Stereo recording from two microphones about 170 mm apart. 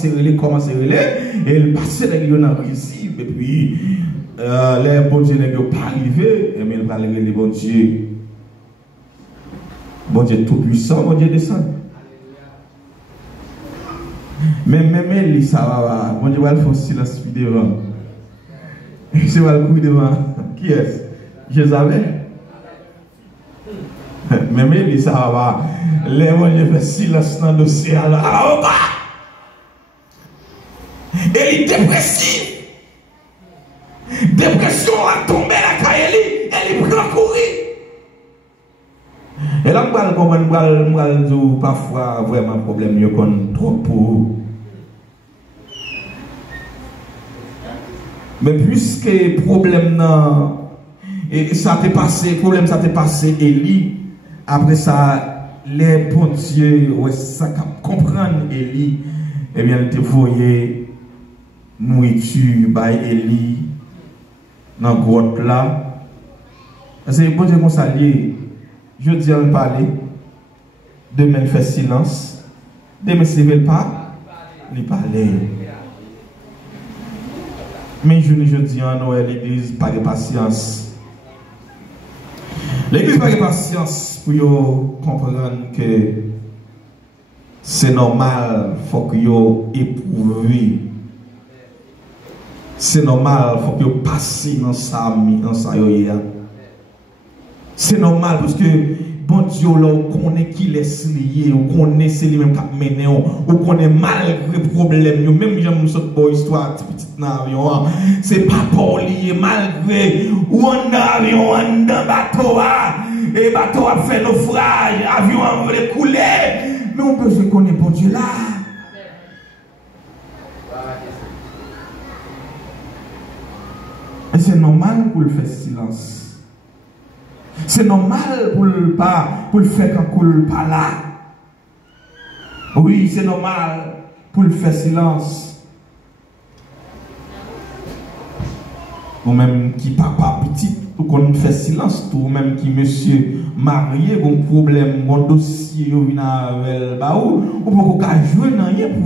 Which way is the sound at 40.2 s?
20° right (ahead or behind).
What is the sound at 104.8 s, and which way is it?
A man's voice, 20° right (ahead or behind).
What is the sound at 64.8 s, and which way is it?
A man's voice, 20° right (ahead or behind).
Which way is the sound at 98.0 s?
20° right (ahead or behind).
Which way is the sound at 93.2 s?
20° right (ahead or behind).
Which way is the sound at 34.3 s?
25° right (ahead or behind).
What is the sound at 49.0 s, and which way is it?
A man's voice, 35° right (ahead or behind).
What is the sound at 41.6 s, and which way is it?
Speech, 20° right (ahead or behind).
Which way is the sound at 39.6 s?
40° right (ahead or behind).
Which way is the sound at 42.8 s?
40° right (ahead or behind).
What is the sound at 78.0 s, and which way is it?
A man's voice, 20° right (ahead or behind).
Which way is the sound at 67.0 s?
20° right (ahead or behind).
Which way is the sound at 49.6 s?
20° right (ahead or behind).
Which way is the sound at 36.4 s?
25° right (ahead or behind).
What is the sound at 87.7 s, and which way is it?
A man's voice, 20° right (ahead or behind).